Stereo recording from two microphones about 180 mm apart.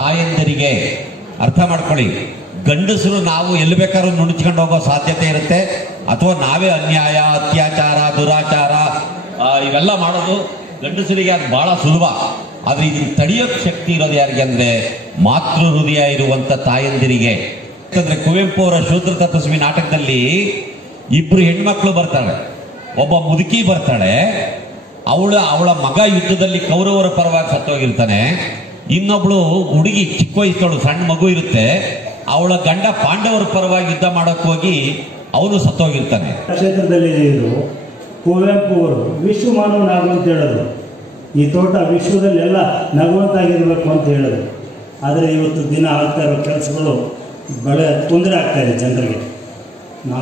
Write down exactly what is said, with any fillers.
ತಾಯಂದಿರಿಗೆ ಅರ್ಥ ಮಾಡ್ಕೊಳ್ಳಿ, ಗಂಡಸರು ನಾವು ಎಲ್ಲಿ ಬೇಕಾದ್ರೂ ನುಣುಚ್ಕೊಂಡು ಹೋಗೋ ಸಾಧ್ಯತೆ ಇರುತ್ತೆ, ಅಥವಾ ನಾವೇ ಅನ್ಯಾಯ, ಅತ್ಯಾಚಾರ, ದುರಾಚಾರ ಇವೆಲ್ಲ ಮಾಡೋದು ಗಂಡಸರಿಗೆ ಅದು ಬಹಳ ಸುಲಭ. ಆದ್ರೆ ಇದನ್ನ ತಡೆಯೋಕ್ ಶಕ್ತಿ ಇರೋದು ಯಾರಿಗೆ ಅಂದ್ರೆ ಮಾತೃ ಹೃದಯ ಇರುವಂತ ತಾಯಂದಿರಿಗೆ. ಯಾಕಂದ್ರೆ ಕುವೆಂಪು ಅವರ ಶೂದ್ರ ತಪಸ್ವಿ ನಾಟಕದಲ್ಲಿ ಇಬ್ರು ಹೆಣ್ಮಕ್ಳು ಬರ್ತಾಳೆ, ಒಬ್ಬ ಮುದುಕಿ ಬರ್ತಾಳೆ, ಅವಳ ಅವಳ ಮಗ ಯುದ್ಧದಲ್ಲಿ ಕೌರವರ ಪರವಾಗಿ ಸತ್ತೋಗಿರ್ತಾನೆ. ಇನ್ನೊಬ್ಳು ಹುಡುಗಿ ಚಿಕ್ಕ ವಯಸ್ಸೋಳು, ಸಣ್ಣ ಮಗು ಇರುತ್ತೆ, ಅವಳ ಗಂಡ ಪಾಂಡವರ ಪರವಾಗಿ ಯುದ್ಧ ಮಾಡಕ್ ಹೋಗಿ ಅವನು ಸತ್ತೋಗಿರ್ತಾನೆ. ಕ್ಷೇತ್ರದಲ್ಲಿ ಕುವೆಂಪು ಅವರು ವಿಶ್ವ ಮಾನವ ನಾಗು ಅಂತ ಹೇಳೋದು, ಈ ತೋಟ ವಿಶ್ವದಲ್ಲಿ ಎಲ್ಲ ನಗುವಂತಾಗಿರ್ಬೇಕು ಅಂತ ಹೇಳೋದು. ಆದರೆ ಇವತ್ತು ದಿನ ಆಗ್ತಾ ಇರೋ ಕೆಲಸಗಳು ಬಹಳ ತೊಂದರೆ ಆಗ್ತಾ ಇದೆ ಜನರಿಗೆ.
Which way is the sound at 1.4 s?
35° right (ahead or behind).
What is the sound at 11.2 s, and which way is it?
A man's voice, 35° right (ahead or behind).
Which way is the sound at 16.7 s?
40° right (ahead or behind).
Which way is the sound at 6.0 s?
40° right (ahead or behind).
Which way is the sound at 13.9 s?
35° right (ahead or behind).